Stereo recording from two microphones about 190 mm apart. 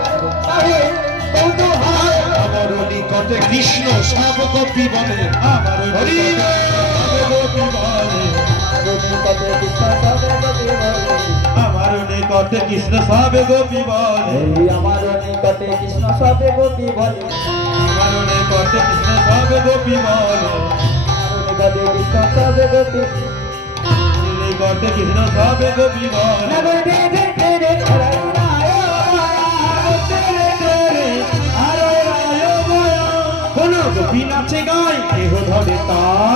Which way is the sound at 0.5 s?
65° right (ahead or behind).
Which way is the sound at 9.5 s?
65° right (ahead or behind).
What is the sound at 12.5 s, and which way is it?
Music, 65° right (ahead or behind).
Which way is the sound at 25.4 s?
65° right (ahead or behind).